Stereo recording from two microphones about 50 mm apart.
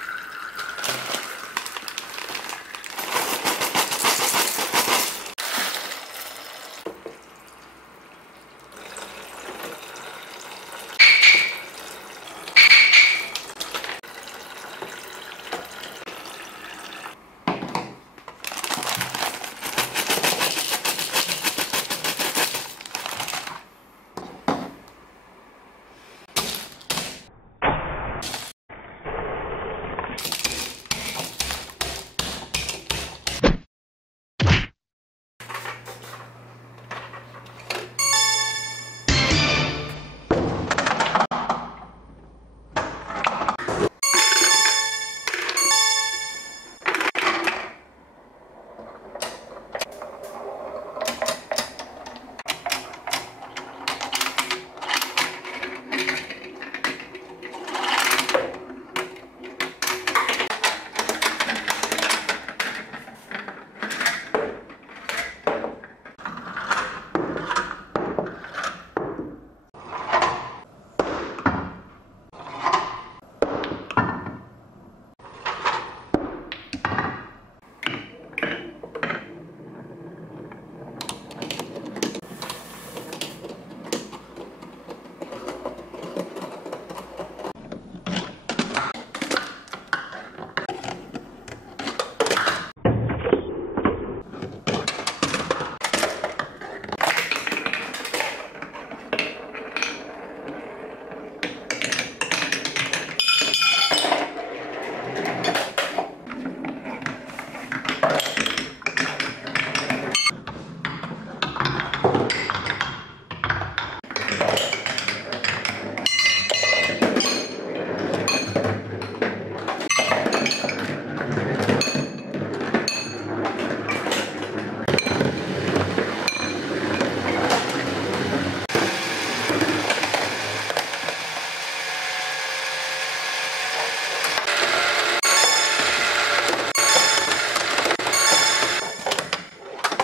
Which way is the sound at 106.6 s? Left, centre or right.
Centre.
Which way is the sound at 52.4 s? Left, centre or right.
Centre.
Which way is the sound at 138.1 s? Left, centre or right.
Centre.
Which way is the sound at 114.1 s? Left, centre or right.
Right.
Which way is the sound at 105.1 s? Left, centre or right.
Left.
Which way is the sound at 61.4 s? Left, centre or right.
Centre.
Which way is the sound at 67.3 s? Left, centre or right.
Centre.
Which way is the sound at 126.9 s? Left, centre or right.
Centre.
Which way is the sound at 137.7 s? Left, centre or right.
Centre.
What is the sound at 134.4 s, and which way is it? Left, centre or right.
Mechanisms, centre.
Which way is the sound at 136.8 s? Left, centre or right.
Centre.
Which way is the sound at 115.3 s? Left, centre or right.
Right.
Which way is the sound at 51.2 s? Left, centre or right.
Centre.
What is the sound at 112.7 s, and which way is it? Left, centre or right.
Ping, right.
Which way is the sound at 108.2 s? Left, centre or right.
Centre.